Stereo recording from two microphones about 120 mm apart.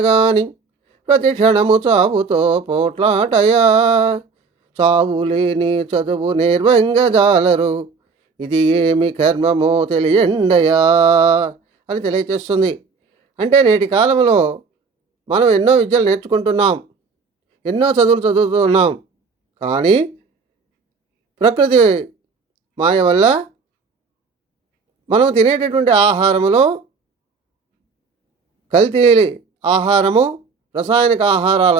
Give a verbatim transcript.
గాని ప్రతి క్షణము చావుతో పోట్లాటయా. చావులేని చదువు నేర్వంగజాలరు, ఇది ఏమి కర్మమో తెలియండయా అని తెలియచేస్తుంది. అంటే నేటి కాలంలో మనం ఎన్నో విద్యలు నేర్చుకుంటున్నాం, ఎన్నో చదువులు చదువుతున్నాం, కానీ ప్రకృతి మాయ వల్ల మనం తినేటటువంటి ఆహారములో కల్తీ ఆహారము, రసాయనిక ఆహారాల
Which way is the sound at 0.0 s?
45° right (ahead or behind).